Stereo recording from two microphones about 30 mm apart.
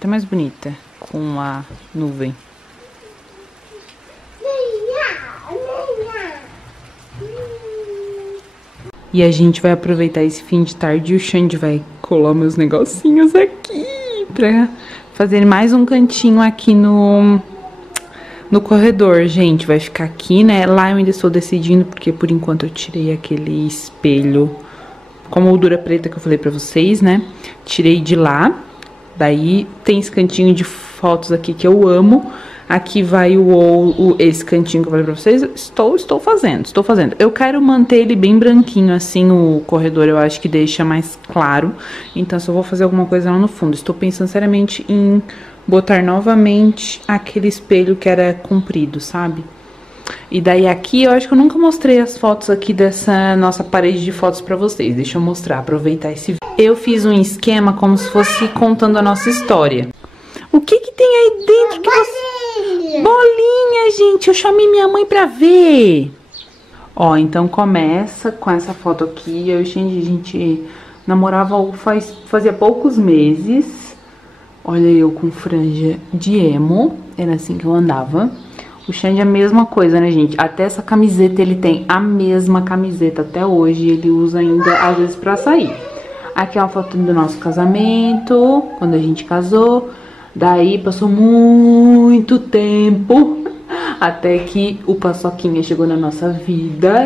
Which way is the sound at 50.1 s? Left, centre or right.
Left.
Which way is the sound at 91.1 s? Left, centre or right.
Left.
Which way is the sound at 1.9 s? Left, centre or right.
Centre.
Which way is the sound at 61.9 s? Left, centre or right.
Centre.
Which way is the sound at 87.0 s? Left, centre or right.
Left.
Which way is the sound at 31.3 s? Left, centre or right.
Left.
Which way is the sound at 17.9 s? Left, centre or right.
Centre.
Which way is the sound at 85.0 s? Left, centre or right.
Left.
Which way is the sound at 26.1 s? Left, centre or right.
Left.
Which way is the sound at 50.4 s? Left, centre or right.
Centre.